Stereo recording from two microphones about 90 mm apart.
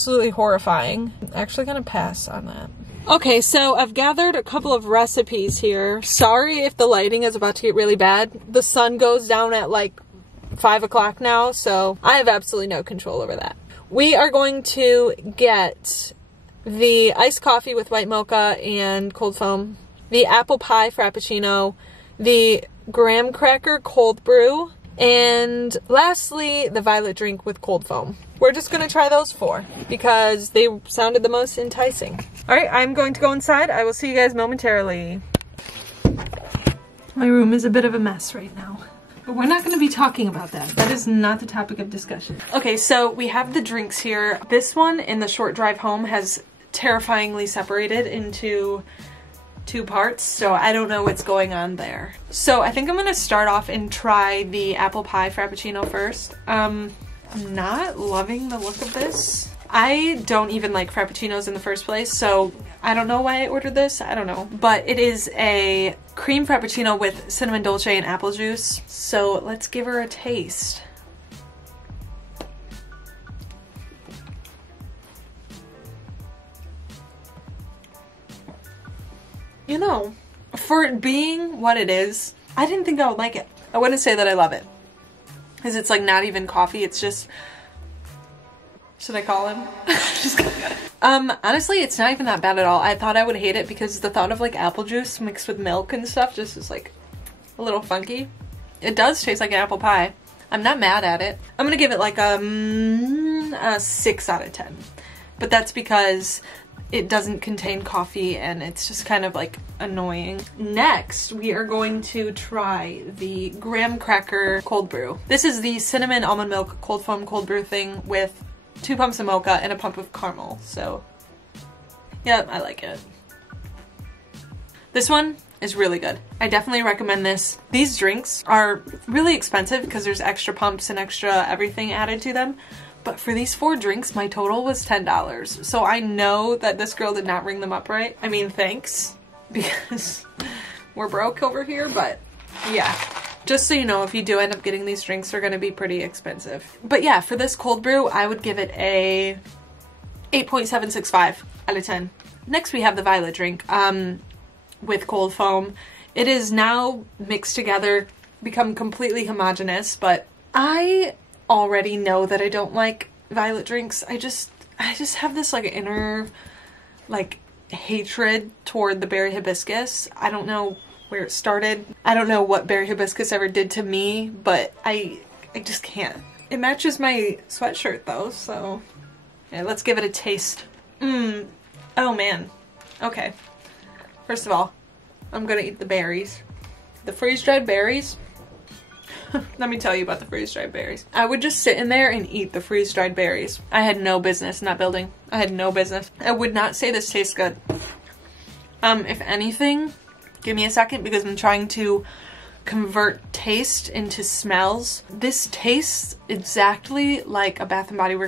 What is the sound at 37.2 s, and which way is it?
A woman's voice, 5° right (ahead or behind).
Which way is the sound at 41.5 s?
15° left (ahead or behind).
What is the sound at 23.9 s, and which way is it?
Speech, 15° left (ahead or behind).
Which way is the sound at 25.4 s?
15° left (ahead or behind).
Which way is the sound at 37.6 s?
15° right (ahead or behind).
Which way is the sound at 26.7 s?
60° right (ahead or behind).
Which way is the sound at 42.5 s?
20° right (ahead or behind).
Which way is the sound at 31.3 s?
20° right (ahead or behind).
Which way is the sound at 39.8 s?
15° right (ahead or behind).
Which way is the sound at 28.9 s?
15° left (ahead or behind).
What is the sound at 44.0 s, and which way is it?
Speech, 20° right (ahead or behind).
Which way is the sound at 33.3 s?
10° left (ahead or behind).